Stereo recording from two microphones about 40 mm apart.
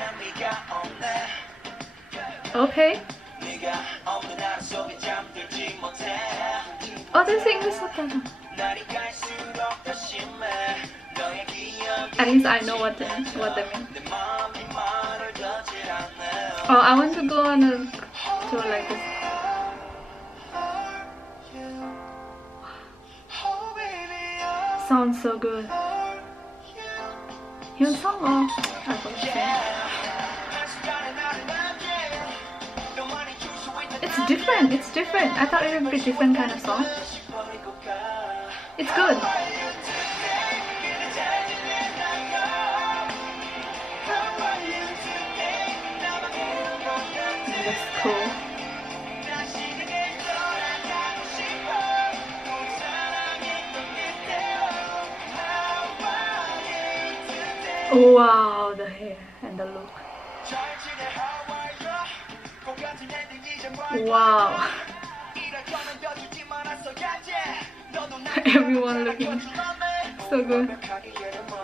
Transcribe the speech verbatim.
Okay. 어제 생겼었잖아. At least I know what they, what they mean. Oh, I want to go on a tour like this. Sounds so good. Hyun Sung or I forgot. It's different. It's different. I thought it would be a different kind of song. It's good. That's cool. Wow, the hair and the look. Wow. Everyone looking so good.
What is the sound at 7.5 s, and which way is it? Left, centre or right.
A woman's voice, centre.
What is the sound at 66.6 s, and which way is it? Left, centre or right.
Music, right.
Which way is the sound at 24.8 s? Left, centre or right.
Centre.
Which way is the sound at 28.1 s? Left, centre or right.
Right.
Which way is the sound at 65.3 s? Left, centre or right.
Centre.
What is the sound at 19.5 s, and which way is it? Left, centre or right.
Music, centre.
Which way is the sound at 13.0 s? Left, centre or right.
Centre.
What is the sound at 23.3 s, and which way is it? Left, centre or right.
Music, centre.